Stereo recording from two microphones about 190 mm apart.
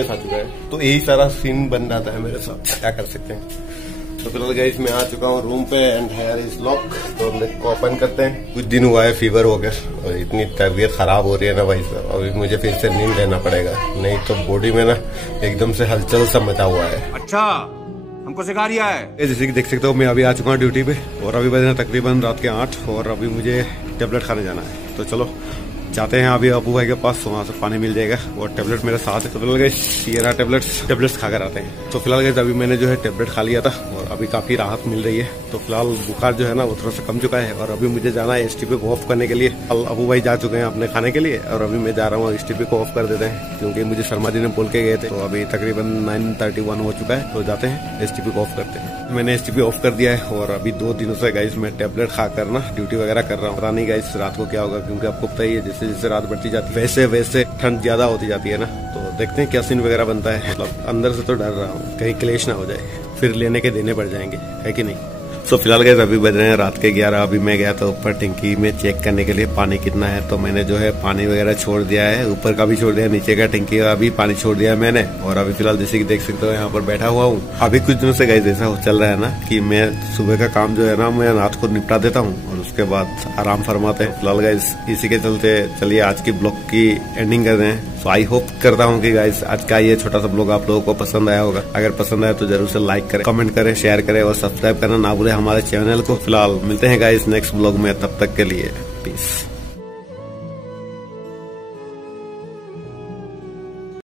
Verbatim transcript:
खा चुका है, तो यही सारा सीन बन जाता है मेरे साथ, क्या कर सकते हैं। तो फिलहाल गाइस मैं आ चुका हूँ रूम पे एंड हेयर इज लॉक, तो लेग को ओपन करते हैं। कुछ दिन हुआ है फीवर हो गया और इतनी तबीयत खराब हो रही है ना भाई साहब, अभी मुझे फिर से नींद लेना पड़ेगा, नहीं तो बॉडी में ना एकदम से हलचल सा मचा हुआ है। अच्छा हमको सिखा रिया है। जैसे कि देख सकते हो मैं अभी आ चुका हूँ ड्यूटी पे और अभी बजे तकरीबन रात के आठ और अभी मुझे टेबलेट खाने जाना है। तो चलो जाते हैं अभी अबू भाई के पास, वहाँ से पानी मिल जाएगा और टेबलेट मेरे साथ है। तो फिलहाल गाइस ये रहा टेबलेट्स टेबलेट्स खा कर आते हैं। तो फिलहाल गाइस अभी मैंने जो है टेबलेट खा लिया था और अभी काफी राहत मिल रही है। तो फिलहाल बुखार जो है ना वो थोड़ा सा कम चुका है और अभी मुझे जाना है एसटीपी को ऑफ करने के लिए। अबू भाई जा चुके हैं अपने खाने के लिए और अभी मैं जा रहा हूँ एसटीपी को ऑफ कर देते हैं, क्योंकि मुझे शर्मा जी ने बोल के गए थे। तो अभी तकरीबन नाइन थर्टी वन हो चुका है, तो जाते हैं एसटीपी को ऑफ करते हैं। मैंने एसटीपी ऑफ कर दिया है और अभी दो दिनों से गाइस मैं टेबलेट खा कर ना ड्यूटी वगैरह कर रहा हूँ। पता नहीं गाइस रात को क्या होगा, क्योंकि आपको पता ही है जैसे जैसे रात बढ़ती जाती है वैसे वैसे ठंड ज्यादा होती जाती है ना। तो देखते हैं क्या सीन वगैरह बनता है। मतलब अंदर से तो डर रहा हूँ कहीं क्लेश ना हो जाए, फिर लेने के देने पड़ जाएंगे, है कि नहीं। तो फिलहाल गाइस अभी बज रहे हैं रात के ग्यारह। अभी मैं गया था ऊपर टंकी में चेक करने के लिए पानी कितना है, तो मैंने जो है पानी वगैरह छोड़ दिया है, ऊपर का भी छोड़ दिया, नीचे का टंकी का भी पानी छोड़ दिया मैंने। और अभी फिलहाल जैसे कि देख सकते हो यहाँ पर बैठा हुआ हूँ। अभी कुछ दिनों से गाइस ऐसा चल रहा है ना कि मैं सुबह का काम जो है ना मैं रात को निपटा देता हूँ और उसके बाद आराम फरमाते हैं। फिलहाल गाइस इसी के चलते चलिए आज की ब्लॉग की एंडिंग कर रहे हैं। तो आई होप करता हूँ कि गाइस आज का ये छोटा सा ब्लॉग आप लोगों को पसंद आया होगा। अगर पसंद आया तो जरूर से लाइक करें, कमेंट करें, शेयर करें और सब्सक्राइब करना ना भूलें हमारे चैनल को। फिलहाल मिलते हैं गाइस नेक्स्ट ब्लॉग में, तब तक के लिए पीस।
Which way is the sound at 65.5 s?
5° right (ahead or behind).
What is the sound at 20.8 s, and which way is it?
Speech, centre (ahead or behind).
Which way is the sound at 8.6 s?
Centre (ahead or behind).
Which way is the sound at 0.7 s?
5° left (ahead or behind).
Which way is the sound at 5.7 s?
30° left (ahead or behind).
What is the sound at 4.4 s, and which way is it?
A man's voice, 5° left (ahead or behind).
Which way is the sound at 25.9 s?
Centre (ahead or behind).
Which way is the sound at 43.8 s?
5° left (ahead or behind).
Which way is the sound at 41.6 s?
Centre (ahead or behind).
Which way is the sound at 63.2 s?
5° right (ahead or behind).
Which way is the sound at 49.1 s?
Centre (ahead or behind).